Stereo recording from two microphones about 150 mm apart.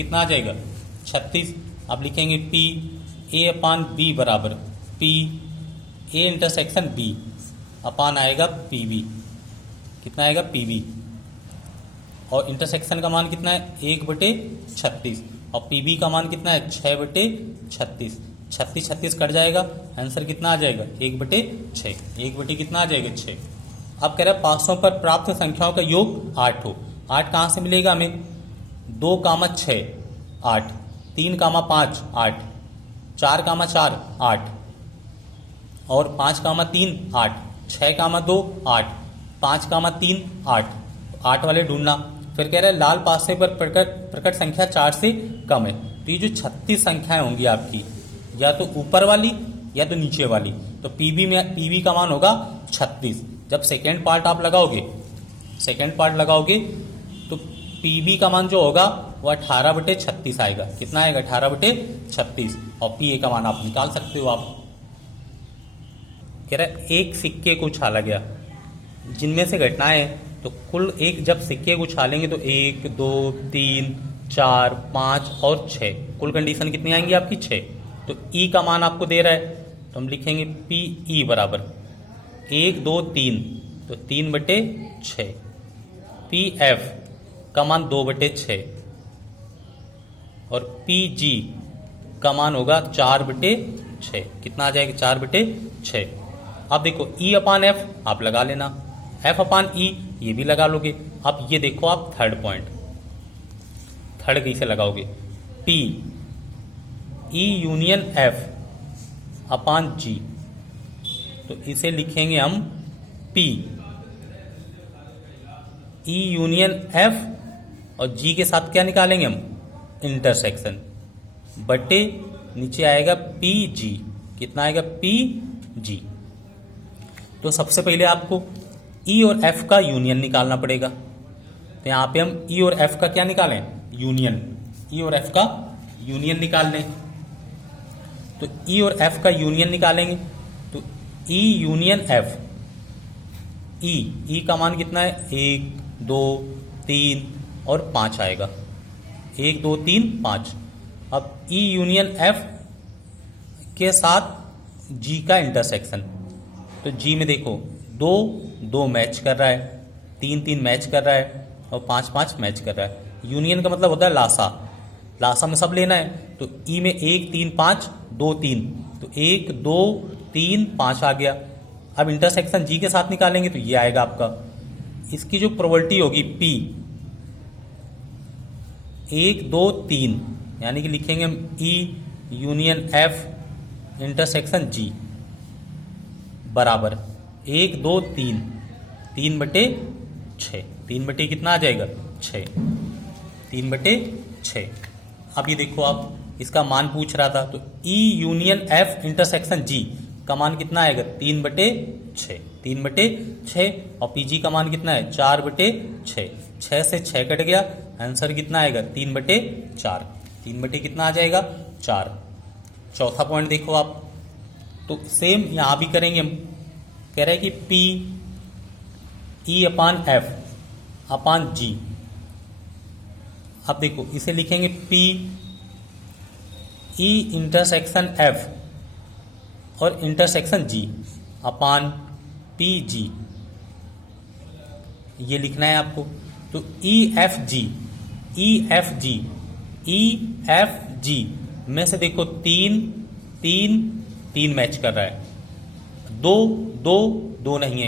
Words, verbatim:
कितना आ जाएगा छत्तीस। अब लिखेंगे पी ए अपान बी बराबर पी ए इंटरसेक्शन बी अपान आएगा पी वी, कितना आएगा पी वी, और इंटरसेक्शन का मान कितना है एक बटे छत्तीस, और पी बी का मान कितना है छः बटे छत्तीस। छत्तीस छत्तीस कट जाएगा, आंसर कितना आ जाएगा एक बटे छः, एक बटे कितना आ जाएगा छः। अब कह रहा है पाँच सौ पर प्राप्त संख्याओं का योग आठ हो। आठ कहाँ से मिलेगा हमें, दो कामा छः आठ, तीन कामा पाँच आठ, चार कामा चार आठ, और पाँच कामा तीन आठ, छः कामा दो आठ, पाँच कामा तीन आठ, आठ वाले ढूंढना। फिर कह रहा है लाल पासे पर प्रकट प्रकट संख्या चार से कम है। तो ये जो छत्तीस संख्याएं होंगी आपकी, या तो ऊपर वाली या तो नीचे वाली, तो पीबी में पीबी का मान होगा छत्तीस। जब सेकेंड पार्ट आप लगाओगे सेकेंड पार्ट लगाओगे तो पीबी का मान जो होगा वो अठारह बटे छत्तीस आएगा। कितना आएगा अठारह बटे छत्तीस, और पी ए का मान आप निकाल सकते हो। आप कह रहा है एक सिक्के को उछाला गया, जिनमें से घटनाएं तो कुल एक जब सिक्के को उछालेंगे तो एक दो तीन चार पाँच और छः, कुल कंडीशन कितनी आएंगी आपकी छः। तो ई का मान आपको दे रहा है तो हम लिखेंगे पी ई बराबर एक दो तीन, तो तीन बटे छः। पी एफ का मान दो बटे छः, और पी जी का मान होगा चार बटे छः। कितना आ जाएगा चार बटे छः। अब देखो ई अपान एफ आप लगा लेना, एफ अपान ई ये भी लगा लोगे। अब ये देखो आप थर्ड पॉइंट, थर्ड कैसे लगाओगे, पी ई यूनियन एफ अपान जी, तो इसे लिखेंगे हम पी ई यूनियन एफ, और जी के साथ क्या निकालेंगे हम इंटरसेक्शन, बटे नीचे आएगा पी जी। कितना आएगा पी जी। तो सबसे पहले आपको ई और एफ का यूनियन निकालना पड़ेगा। तो यहां पे हम ई और एफ का क्या निकालें यूनियन, ई और एफ का यूनियन निकाल लें। तो ई और एफ का यूनियन निकालेंगे तो ई यूनियन एफ, ई ई का मान कितना है एक दो तीन और पाँच आएगा, एक दो तीन पाँच। अब ई यूनियन एफ के साथ जी का इंटरसेक्शन, तो जी में देखो दो दो मैच कर रहा है, तीन तीन मैच कर रहा है, और पाँच पाँच मैच कर रहा है। यूनियन का मतलब होता है लासा, लासा में सब लेना है। तो ई में एक तीन पाँच दो तीन, तो एक दो तीन पाँच आ गया। अब इंटरसेक्शन जी के साथ निकालेंगे तो ये आएगा आपका, इसकी जो प्रोबेबिलिटी होगी पी एक दो तीन, यानी कि लिखेंगे हम ई यूनियन एफ इंटरसेक्शन जी बराबर एक दो तीन, तीन बटे छः, तीन बटे कितना आ जाएगा छः, तीन बटे छः। अब ये देखो आप इसका मान पूछ रहा था, तो ई यूनियन एफ इंटरसेक्शन जी का मान कितना आएगा तीन बटे छः, तीन बटे छः, और पीजी का मान कितना है चार बटे छः। छः से छः कट गया, आंसर कितना आएगा तीन बटे चार, तीन बटे कितना आ जाएगा चार। चौथा पॉइंट देखो आप, तो सेम यहां भी करेंगे हम। कह रहे हैं कि पी ई अपान एफ अपान जी, अब देखो इसे लिखेंगे पी ई इंटरसेक्शन एफ और इंटरसेक्शन जी अपान पी जी, ये लिखना है आपको। तो E F G, E F G, E F G में से देखो तीन तीन तीन मैच कर रहा है, दो दो दो नहीं है,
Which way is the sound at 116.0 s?
15° left (ahead or behind).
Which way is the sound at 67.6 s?
10° left (ahead or behind).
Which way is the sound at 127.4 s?
20° left (ahead or behind).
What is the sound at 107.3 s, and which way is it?
A man's voice, 10° left (ahead or behind).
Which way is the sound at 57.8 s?
20° left (ahead or behind).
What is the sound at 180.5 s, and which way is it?
A man's voice, 15° left (ahead or behind).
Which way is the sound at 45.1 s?
25° left (ahead or behind).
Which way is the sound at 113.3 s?
10° left (ahead or behind).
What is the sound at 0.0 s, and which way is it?
A man's voice, 35° left (ahead or behind).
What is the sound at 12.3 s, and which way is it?
A man's voice, 25° left (ahead or behind).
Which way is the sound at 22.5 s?
30° left (ahead or behind).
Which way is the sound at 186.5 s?
15° left (ahead or behind).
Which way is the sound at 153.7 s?
15° left (ahead or behind).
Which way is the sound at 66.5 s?
15° left (ahead or behind).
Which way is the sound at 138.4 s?
20° left (ahead or behind).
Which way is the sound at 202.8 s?
15° left (ahead or behind).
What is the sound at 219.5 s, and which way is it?
Speech, 25° left (ahead or behind).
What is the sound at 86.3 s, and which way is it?
A man's voice, 10° left (ahead or behind).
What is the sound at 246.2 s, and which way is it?
A man's voice, 10° left (ahead or behind).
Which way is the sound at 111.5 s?
15° left (ahead or behind).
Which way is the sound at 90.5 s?
10° left (ahead or behind).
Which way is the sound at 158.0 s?
15° left (ahead or behind).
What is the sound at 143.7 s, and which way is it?
A man's voice, 15° left (ahead or behind).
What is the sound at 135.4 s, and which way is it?
A man's voice, 45° left (ahead or behind).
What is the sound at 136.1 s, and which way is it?
A man's voice, 55° left (ahead or behind).